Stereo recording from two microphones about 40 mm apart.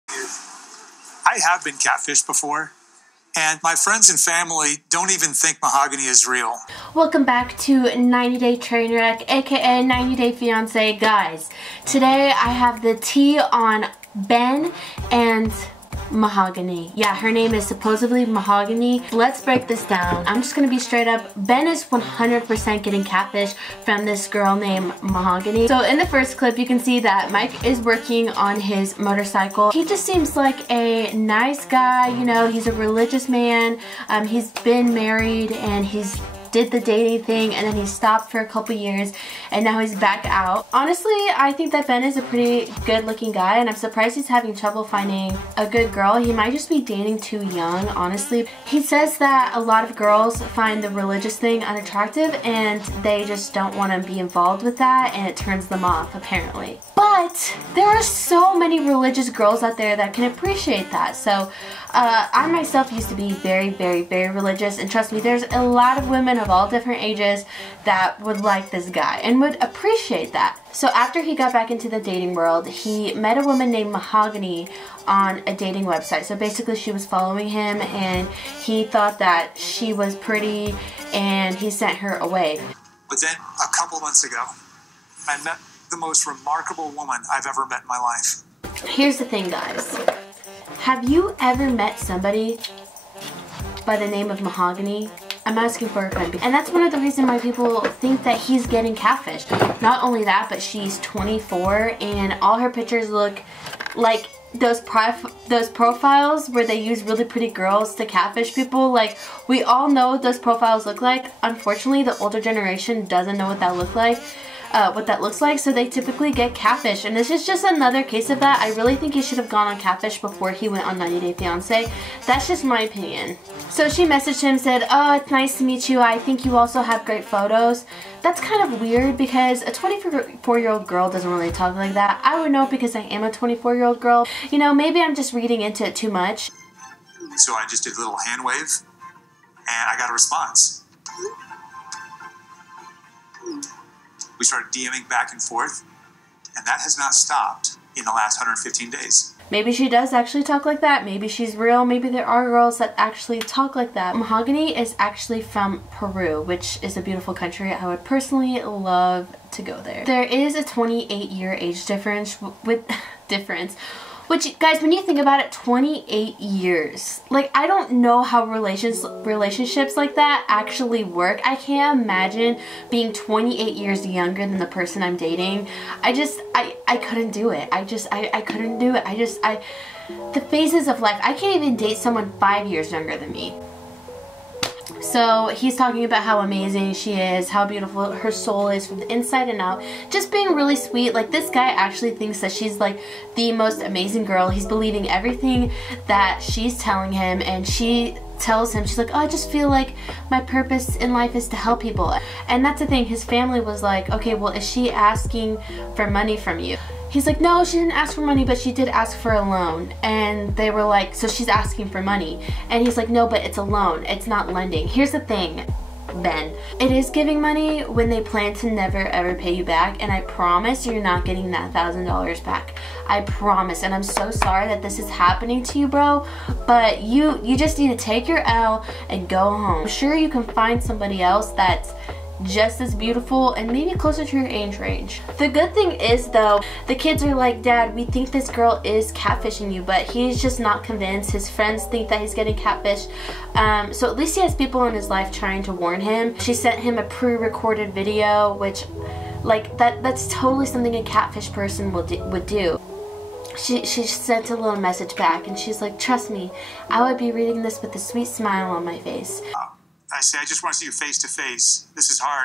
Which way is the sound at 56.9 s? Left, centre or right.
Centre.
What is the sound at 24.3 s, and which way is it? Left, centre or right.
A woman's voice, centre.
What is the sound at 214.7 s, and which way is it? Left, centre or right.
A woman's voice, centre.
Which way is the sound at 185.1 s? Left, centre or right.
Centre.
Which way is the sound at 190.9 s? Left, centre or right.
Centre.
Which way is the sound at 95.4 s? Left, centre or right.
Centre.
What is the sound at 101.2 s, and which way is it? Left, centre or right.
A woman's voice, centre.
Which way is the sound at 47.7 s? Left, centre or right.
Centre.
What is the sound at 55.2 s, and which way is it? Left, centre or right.
Speech, left.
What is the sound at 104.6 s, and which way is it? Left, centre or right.
A woman's voice, centre.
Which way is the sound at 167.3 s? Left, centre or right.
Centre.